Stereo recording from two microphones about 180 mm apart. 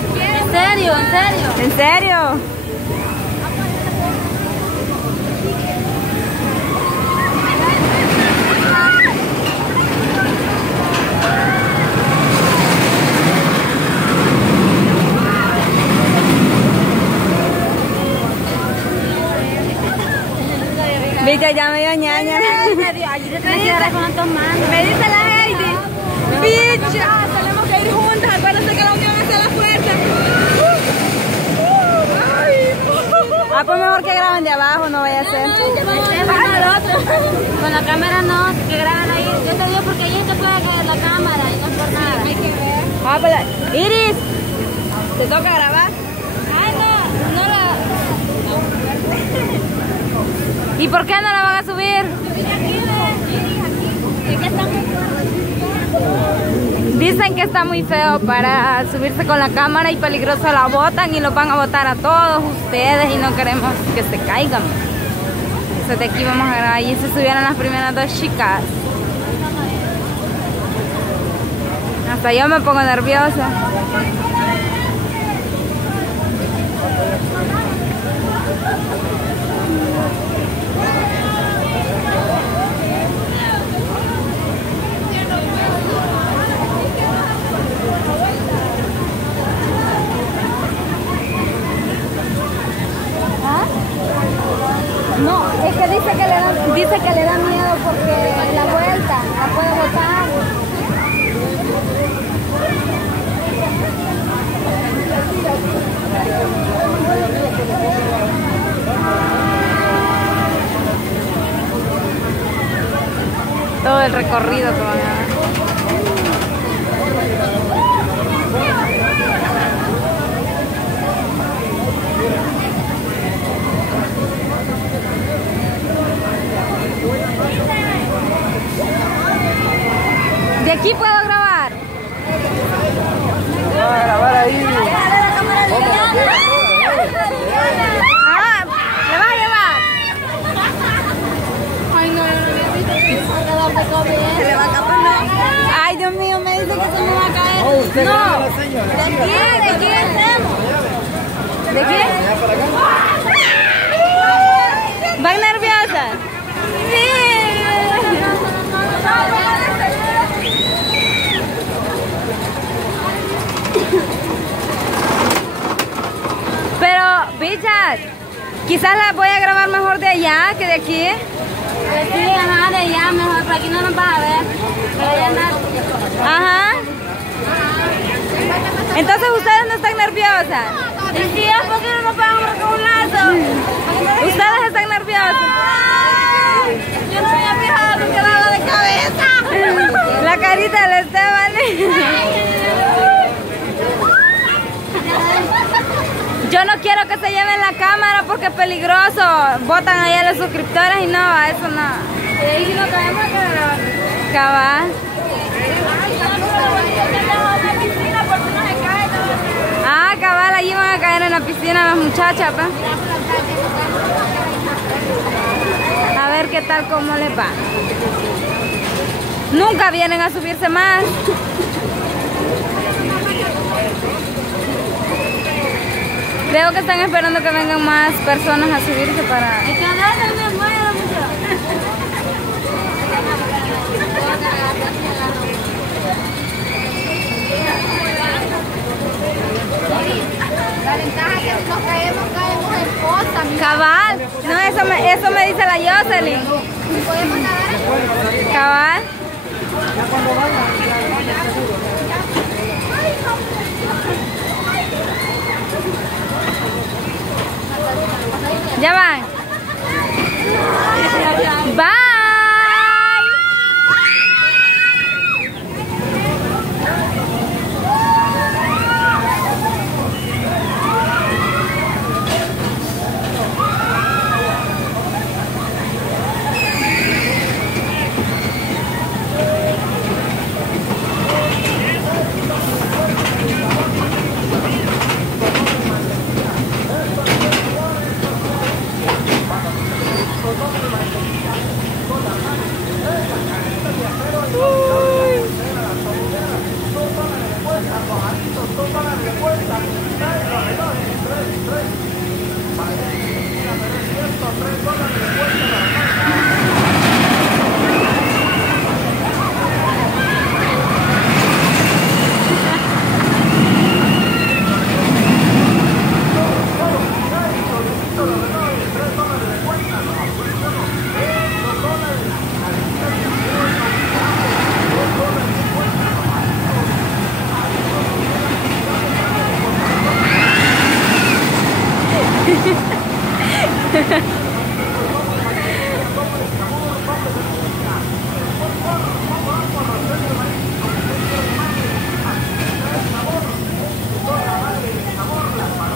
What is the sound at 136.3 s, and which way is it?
Crowd, 15° right (ahead or behind).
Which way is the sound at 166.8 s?
5° right (ahead or behind).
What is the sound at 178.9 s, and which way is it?
Speech, centre (ahead or behind).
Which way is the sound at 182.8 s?
Centre (ahead or behind).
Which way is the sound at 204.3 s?
5° right (ahead or behind).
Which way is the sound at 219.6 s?
Centre (ahead or behind).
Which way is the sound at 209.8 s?
5° right (ahead or behind).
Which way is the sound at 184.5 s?
Centre (ahead or behind).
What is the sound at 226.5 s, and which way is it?
Speech, 5° right (ahead or behind).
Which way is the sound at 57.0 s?
5° left (ahead or behind).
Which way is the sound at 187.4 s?
Centre (ahead or behind).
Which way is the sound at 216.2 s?
10° right (ahead or behind).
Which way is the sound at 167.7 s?
5° right (ahead or behind).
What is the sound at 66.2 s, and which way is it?
Speech, 10° right (ahead or behind).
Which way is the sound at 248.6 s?
5° right (ahead or behind).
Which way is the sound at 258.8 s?
5° right (ahead or behind).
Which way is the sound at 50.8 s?
10° right (ahead or behind).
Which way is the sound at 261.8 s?
Centre (ahead or behind).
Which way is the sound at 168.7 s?
Centre (ahead or behind).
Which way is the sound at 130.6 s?
20° right (ahead or behind).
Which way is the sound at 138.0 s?
10° right (ahead or behind).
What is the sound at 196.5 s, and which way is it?
Speech, 5° right (ahead or behind).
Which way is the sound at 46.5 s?
35° right (ahead or behind).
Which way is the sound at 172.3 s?
5° right (ahead or behind).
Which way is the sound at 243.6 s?
Centre (ahead or behind).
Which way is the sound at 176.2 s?
Centre (ahead or behind).